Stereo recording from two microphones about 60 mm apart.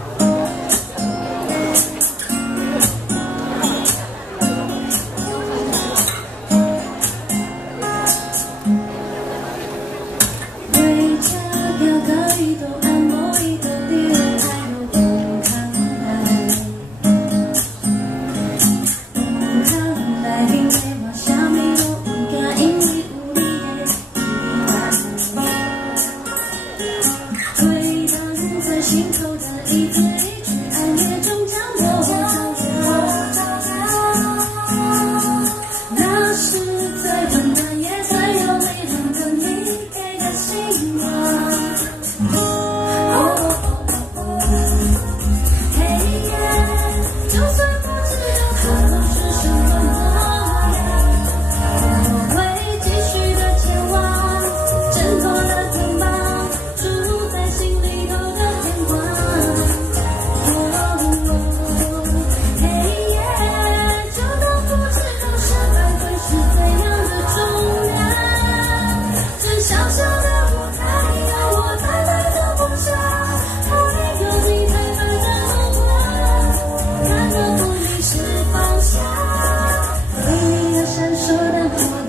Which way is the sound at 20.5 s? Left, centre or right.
Right.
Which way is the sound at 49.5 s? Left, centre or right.
Right.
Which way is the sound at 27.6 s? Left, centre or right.
Right.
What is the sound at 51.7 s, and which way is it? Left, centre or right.
Music, right.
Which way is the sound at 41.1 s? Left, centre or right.
Right.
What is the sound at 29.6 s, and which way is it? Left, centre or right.
Music, right.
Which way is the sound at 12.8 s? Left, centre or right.
Right.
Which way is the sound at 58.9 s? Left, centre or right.
Right.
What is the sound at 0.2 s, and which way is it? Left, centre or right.
Music, right.